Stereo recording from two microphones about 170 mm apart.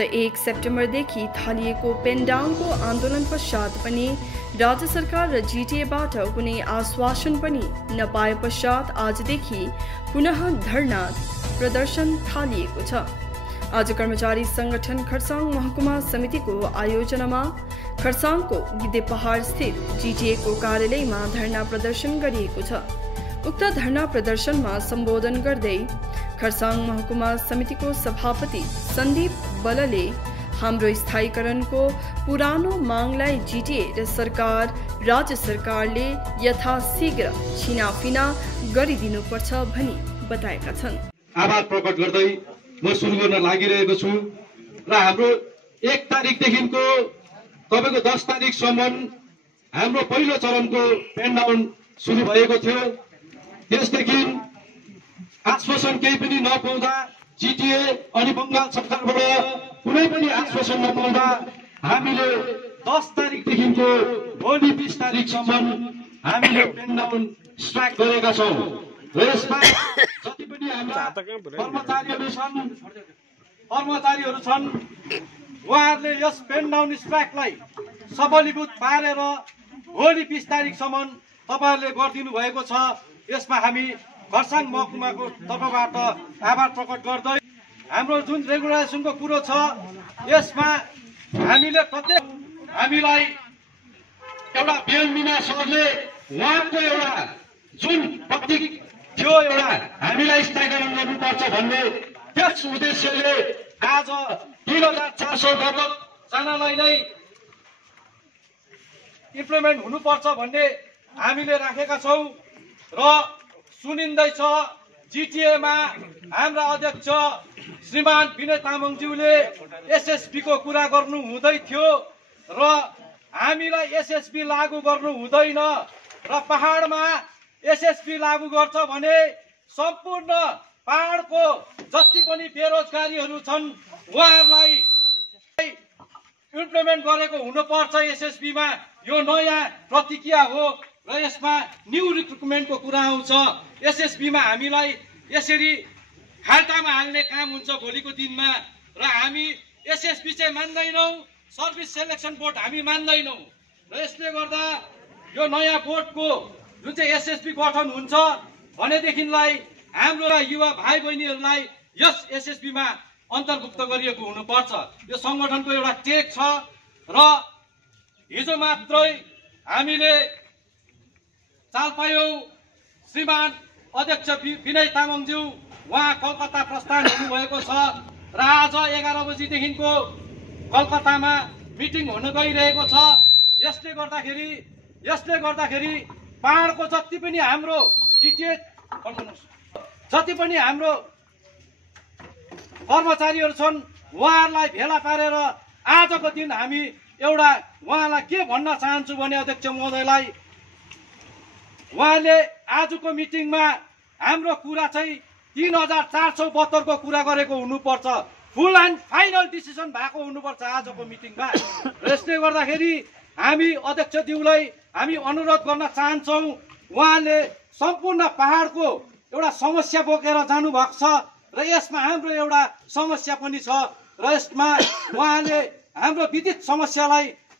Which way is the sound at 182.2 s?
25° right (ahead or behind).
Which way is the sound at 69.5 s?
15° right (ahead or behind).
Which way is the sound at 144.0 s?
90° right.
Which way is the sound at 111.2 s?
5° right (ahead or behind).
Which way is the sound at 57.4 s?
5° left (ahead or behind).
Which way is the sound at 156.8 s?
5° left (ahead or behind).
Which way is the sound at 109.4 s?
15° right (ahead or behind).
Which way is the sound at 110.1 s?
25° right (ahead or behind).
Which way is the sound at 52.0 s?
5° left (ahead or behind).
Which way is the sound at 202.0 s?
10° right (ahead or behind).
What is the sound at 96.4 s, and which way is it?
A man's voice, 15° right (ahead or behind).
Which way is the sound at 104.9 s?
10° left (ahead or behind).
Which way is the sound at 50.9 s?
10° right (ahead or behind).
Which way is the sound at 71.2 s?
25° right (ahead or behind).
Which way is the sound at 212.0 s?
10° right (ahead or behind).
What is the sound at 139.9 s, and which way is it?
A man's voice, 20° right (ahead or behind).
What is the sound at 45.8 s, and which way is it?
A man's voice, centre (ahead or behind).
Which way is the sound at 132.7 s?
20° right (ahead or behind).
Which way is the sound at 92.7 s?
20° right (ahead or behind).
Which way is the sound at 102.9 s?
15° right (ahead or behind).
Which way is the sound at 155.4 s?
30° right (ahead or behind).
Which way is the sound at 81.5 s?
5° right (ahead or behind).